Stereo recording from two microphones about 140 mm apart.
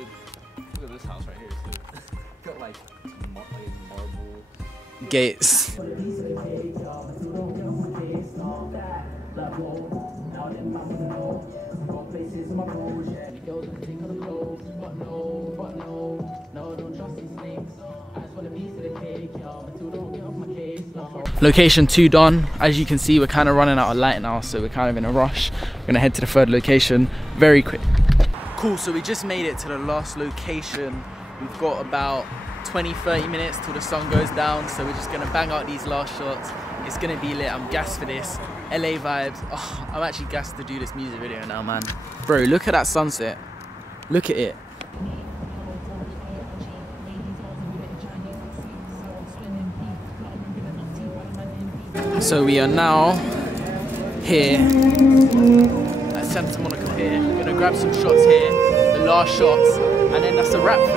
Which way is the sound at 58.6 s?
25° right (ahead or behind).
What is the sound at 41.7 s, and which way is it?
Speech, 20° left (ahead or behind).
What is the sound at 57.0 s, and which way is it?
Speech, centre (ahead or behind).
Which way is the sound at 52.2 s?
Centre (ahead or behind).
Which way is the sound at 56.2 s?
Centre (ahead or behind).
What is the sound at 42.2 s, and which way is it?
Speech, 5° right (ahead or behind).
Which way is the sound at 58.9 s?
Centre (ahead or behind).